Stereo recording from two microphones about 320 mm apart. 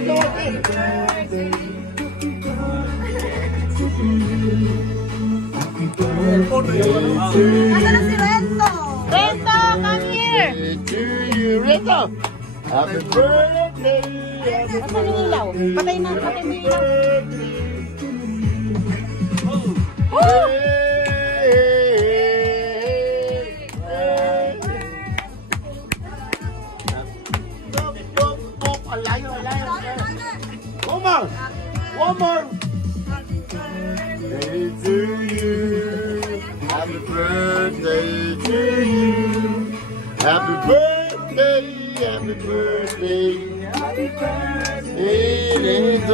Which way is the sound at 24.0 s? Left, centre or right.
Right.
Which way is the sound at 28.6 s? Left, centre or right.
Centre.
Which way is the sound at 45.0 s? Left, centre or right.
Right.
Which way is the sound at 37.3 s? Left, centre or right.
Centre.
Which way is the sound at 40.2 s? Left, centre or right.
Centre.